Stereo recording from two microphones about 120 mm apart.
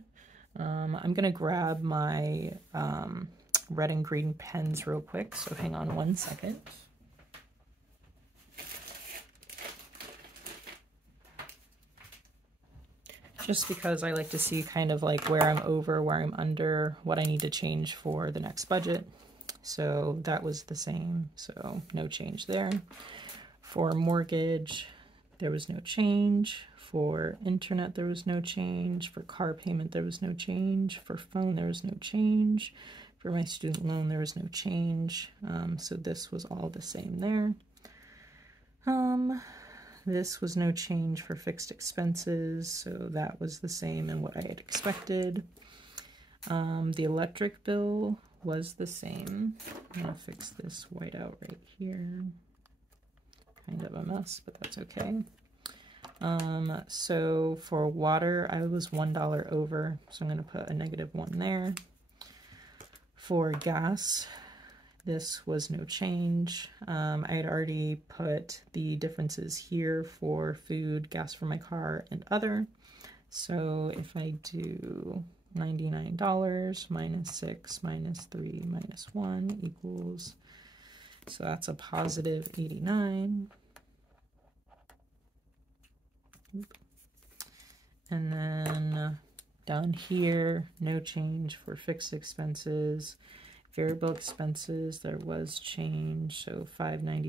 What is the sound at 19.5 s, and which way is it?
Speech, 30° right (ahead or behind).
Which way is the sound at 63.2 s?
35° right (ahead or behind).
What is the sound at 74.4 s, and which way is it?
Speech, 30° right (ahead or behind).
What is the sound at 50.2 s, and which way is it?
Speech, 35° right (ahead or behind).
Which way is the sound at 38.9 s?
30° right (ahead or behind).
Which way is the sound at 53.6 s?
35° right (ahead or behind).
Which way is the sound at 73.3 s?
45° right (ahead or behind).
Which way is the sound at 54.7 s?
35° right (ahead or behind).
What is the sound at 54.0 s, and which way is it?
Speech, 60° right (ahead or behind).